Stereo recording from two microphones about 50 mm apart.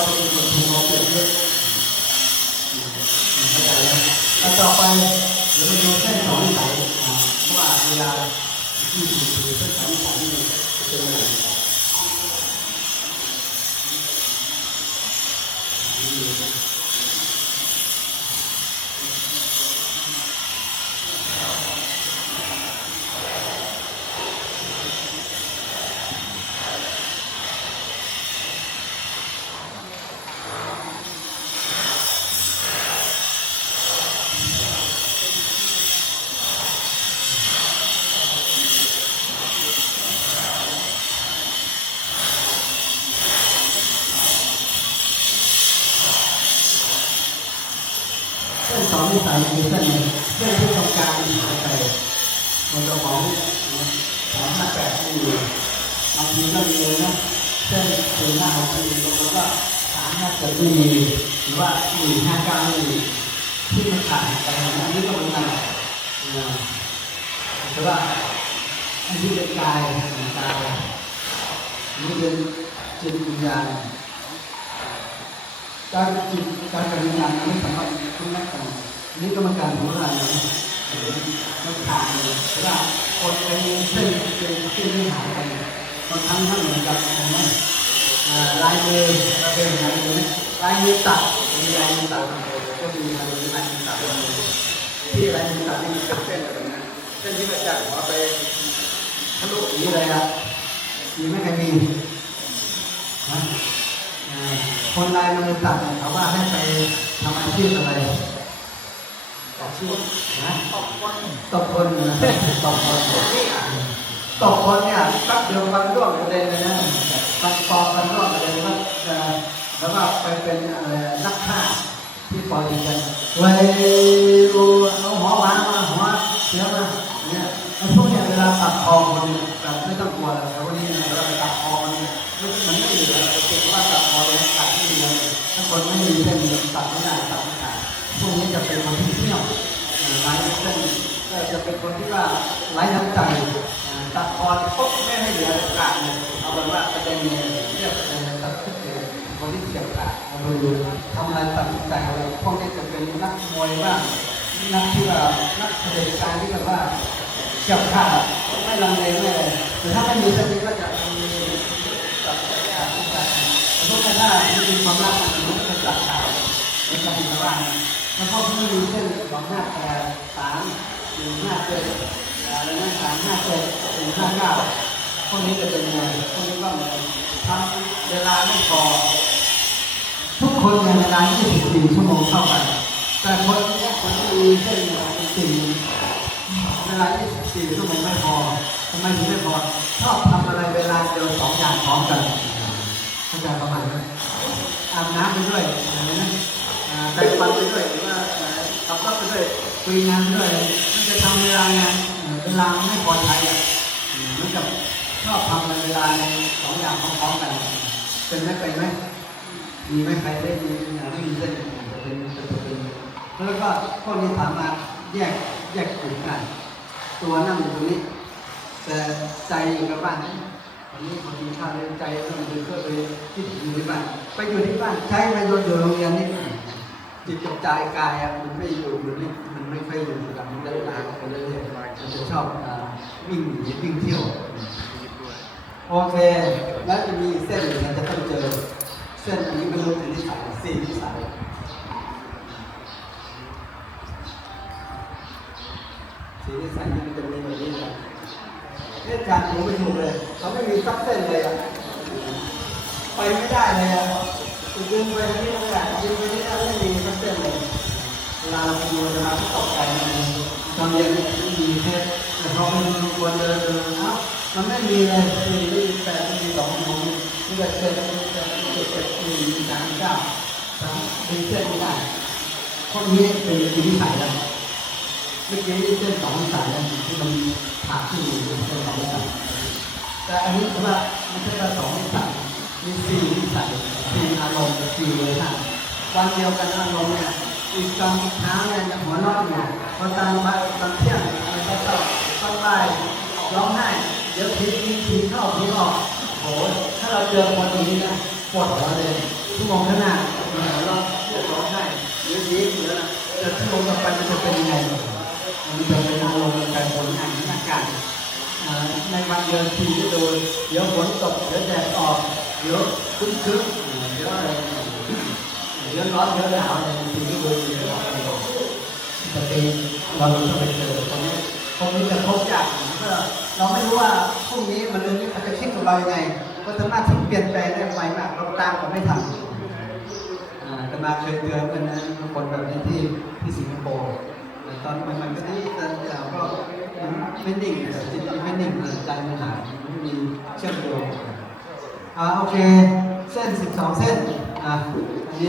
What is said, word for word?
ต่อไปเดี๋ยวไปดูเส้นสองสายเพราะว่าเวลาที่ดูเส้นสองสายนี่เป็นอะไรสองสายคือเส้นเส้นที่ต้องการหายไปมันจะของสองห้าแปดที่อยู่บางทีก็มีเลยนะเส้นสี่ห้าหกที่บางคนก็สามห้าเจ็ดไม่มีหรือว่าสี่ห้าเก้าไม่มีที่มันขาดไปอันนี้ก็เหมือนกันแต่ว่าอันนี้เป็นกายกายนี่เป็นจิตวิญญาณการจิตการปฏิญาณไม่สามารถคุ้นแน่กันนี่ก็มันการของเรามันขาดเลยเพราะว่าคนเป็นเส้นเป็นเส้นที่หายไปบางครั้งท่านเหมือนกับอะไรลายมือเราเป็นลายมือลายมือตัดมีลายมือตัดก็มีลายมือลายมือตัดที่ลายมือตัดนี่เป็นเส้นอะไรนะเส้นที่มาจากหัวไปทะลุนี่อะไรอ่ะมีไม่ใครมีคนลายมือตัดเขาว่าให้ไปทำอาชีพอะไรตบคนนะตบคนตบคนนะตบคนตบคนเนี่ยตัดเดียวกันร่วงกันเลยนะตัดปอกกันร่วงกันเลยว่าจะแล้วก็ไปเป็นอะไรนักฆ่าที่ปล่อยกันไว้ดูเอาหัววางมาหัวเสียมาเนี่ยไอ้พวกเนี่ยเวลาตัดคอคนเนี่ยแบบไม่ต้องกลัวเลยแต่วันนี้เนี่ยเราไปตัดคอเนี่ยมันไม่เหลือเก็บว่าตัดคอเลยตัดไม่เหลือถ้าคนไม่มีเส้นตัดไม่ได้ตัดไม่ขาดพวกนี้จะเป็นคนที่เที่ยวไร้เส้นก็จะเป็นคนที่ว่าไร้น้ำใจตัดคอปุ๊บไม่ให้เหลือขาดเลยเอาเป็นว่าประเด็นเนี่ยเรียกประเด็นตัดทุกอย่างคนที่เฉียบขาดเราดูทำอะไรตัดสินใจอะไรพวกนี้จะเป็นนักมวยบ้างนักที่ว่านักเผด็จการที่แบบว่าเฉียบขาดไม่ลังเลไม่เลยหรือถ้าไม่มีเส้นนี้ก็จะมีตัดขาดทุกอย่างแต่พวกนี้ถ้ามีความรักมันก็จะตัดขาดมันจะเป็นว่าแล้วพวกที่มีเส้นสองห้าแปดสามหนึ่งห้าเจ็ดอะไรนะสามห้าเจ็ดหนึ่งห้าเก้า พวกนี้จะเป็นไงพวกนี้ก็ทำเวลาไม่พอทุกคนมีเวลายี่สิบสี่ชั่วโมงเท่ากันแต่คนนี้คนดีเช่นจริงเวลายี่สิบสี่ชั่วโมงไม่พอทำไมถึงไม่พอชอบทำอะไรเวลาเดียวสองอย่างพร้อมกันเข้าใจประมาณนั้นอาบน้ำไปด้วยอะไรนะแต่งฟันไปด้วยหรือว่าขับรถไปด้วยคุยงานด้วยมันจะทำเวลางานเวลาไม่พอใช้อ่ะเหมือนกับชอบทำเวลาในสองอย่างพร้อมๆกันเป็นไหมเป็นไหมมีไหมใครได้มีไม่มีเส้นจะเป็นจะเป็นแล้วก็พวกนี้สามารถแยกแยกกลุ่มกันตัวนั่งอยู่ตรงนี้แต่ใจอยู่กับบ้านวันนี้พอกินข้าวเลยใจต้องไปเพื่อไปคิดอยู่ที่บ้านไปอยู่ที่บ้านใจมาโยนอยู่โรงเรียนนี่จิตกับใจกายมันไม่อยู่มันไม่มันไม่ค่อยอยู่กับมันได้นานไปเรื่อยๆมันจะชอบวิ่งหนีวิ่งเที่ยวโอเคแล้วจะมีเส้นเราจะต้องเจอเส้นอันนี้เป็นรูปนิสัยสี่นิสัยสี่นิสัยมันจะมีแบบนี้เลยเรื่องการผมไม่ถูกเลยเขาไม่มีซักเส้นเลยอ่ะไปไม่ได้เลยอ่ะดึงไปนี่ไม่ได้ดึงไปนี่ไม่มีซักเส้นเลยเวลาเราไปดูเวลาที่ตกใจมันตอนเรียนไม่มีแค่แต่พอมันควรเดินเดินเนาะมันไม่มีเลยมีไม่มีแปดไม่มีสองมีมีแต่เจ็ดเจ็ดเจ็ดเจ็ดมีสามเก้าสามมีเส้นไม่ได้คนนี้เป็นวิธีใส่แล้วเมื่อกี้เส้นสองสายแล้วที่มันขาดที่อยู่เส้นสองสายแต่อันนี้คือว่าไม่ใช่ว่าสองสายมีสี่สายสี่อารมณ์สี่เลยค่ะวันเดียวกันอารมณ์เนี่ยอีกตอนเช้าเนี่ยหัวเราะเนี่ยพอตอนบ่ายตอนเที่ยงอะไรก็ชอบตอนบ่ายร้องไห้เดี๋ยวทีทีทีเข้าทีออกโอ้ถ้าเราเจอคนอย่างนี้นะปวดหัวเลยชั่วโมงข้างหน้าหัวเราะเรียกร้องไห้หรือยิ้มหรืออะไรแต่ชั่วโมงต่อไปมันจะเป็นยังไงมันจะเป็นอารมณ์การผลงานอากาศในวันเดือนทีจะโดนเดี๋ยวฝนตกเดี๋ยวแดดออกเดี๋ยวคึ้มคึ้มเดี๋ยวอะไรเดี๋ยวร้อนเดี๋ยวหนาวอะไรทีที่โดนเดี๋ยวอะไรแต่เป็นเราต้องไปเจอตรงนี้ตรงนี้จะพบจากเราไม่รู้ว่าพรุ่งนี้มันเรื่องนี้เขาจะคิดกับเราอย่างไรก็สามารถที่เปลี่ยนแปลงได้ไวมากเราตามก็ไม่ทันแต่มาเคยเจอกันนะคนแบบนี้ที่ที่สิงคโปร์ตอนมันมันก็ที่เราก็ไม่นิ่งจิตไม่นิ่งใจมันหายไม่มีเชื่อมโยงอ่าโอเคเส้นสิบสองเส้นอ่าอันนี้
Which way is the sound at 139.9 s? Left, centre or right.
Left.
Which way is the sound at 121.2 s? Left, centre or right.
Left.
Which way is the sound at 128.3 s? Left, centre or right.
Left.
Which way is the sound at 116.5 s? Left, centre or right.
Left.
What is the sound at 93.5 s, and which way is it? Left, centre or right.
Train, left.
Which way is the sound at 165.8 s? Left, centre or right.
Left.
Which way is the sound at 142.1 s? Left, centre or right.
Left.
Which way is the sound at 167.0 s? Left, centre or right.
Left.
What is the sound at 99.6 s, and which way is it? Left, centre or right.
Speech, left.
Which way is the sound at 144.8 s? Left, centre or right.
Left.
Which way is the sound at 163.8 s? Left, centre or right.
Left.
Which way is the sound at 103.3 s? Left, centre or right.
Left.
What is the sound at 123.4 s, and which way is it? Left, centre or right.
Mantra, left.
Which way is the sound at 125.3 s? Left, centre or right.
Left.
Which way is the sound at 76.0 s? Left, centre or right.
Left.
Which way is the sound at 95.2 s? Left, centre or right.
Left.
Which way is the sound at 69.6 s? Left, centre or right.
Left.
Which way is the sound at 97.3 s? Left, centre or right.
Left.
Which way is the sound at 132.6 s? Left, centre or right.
Left.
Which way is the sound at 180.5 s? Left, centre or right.
Left.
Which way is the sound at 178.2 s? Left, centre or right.
Left.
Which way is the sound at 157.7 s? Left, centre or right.
Left.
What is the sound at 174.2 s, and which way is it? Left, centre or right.
Speech, left.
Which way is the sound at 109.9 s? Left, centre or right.
Left.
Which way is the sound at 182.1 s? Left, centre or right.
Left.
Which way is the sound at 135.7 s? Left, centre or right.
Left.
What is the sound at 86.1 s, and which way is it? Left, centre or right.
Speech, left.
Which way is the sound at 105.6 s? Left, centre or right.
Left.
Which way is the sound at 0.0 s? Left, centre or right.
Left.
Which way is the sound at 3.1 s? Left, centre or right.
Left.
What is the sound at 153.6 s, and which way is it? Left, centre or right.
Speech, left.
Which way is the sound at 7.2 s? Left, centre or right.
Left.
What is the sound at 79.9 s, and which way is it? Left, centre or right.
Speech, left.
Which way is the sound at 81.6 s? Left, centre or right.
Left.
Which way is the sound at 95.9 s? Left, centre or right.
Left.